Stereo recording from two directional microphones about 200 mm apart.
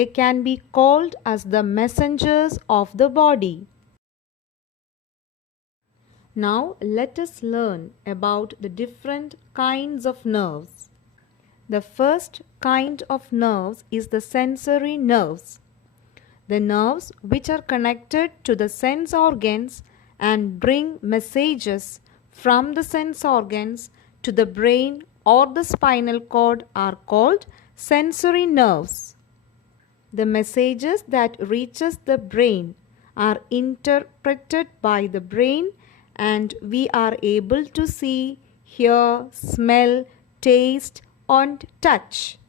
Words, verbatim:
They can be called as the messengers of the body. Now let us learn about the different kinds of nerves. The first kind of nerves is the sensory nerves. The nerves which are connected to the sense organs and bring messages from the sense organs to the brain or the spinal cord are called sensory nerves. The messages that reaches the brain are interpreted by the brain and we are able to see, hear, smell, taste and touch.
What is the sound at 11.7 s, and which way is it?
A woman's voice, 40° left (ahead or behind).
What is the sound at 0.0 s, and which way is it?
A woman's voice, 40° left (ahead or behind).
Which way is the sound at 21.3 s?
45° left (ahead or behind).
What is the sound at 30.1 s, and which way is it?
A woman's voice, 40° left (ahead or behind).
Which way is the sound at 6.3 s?
40° left (ahead or behind).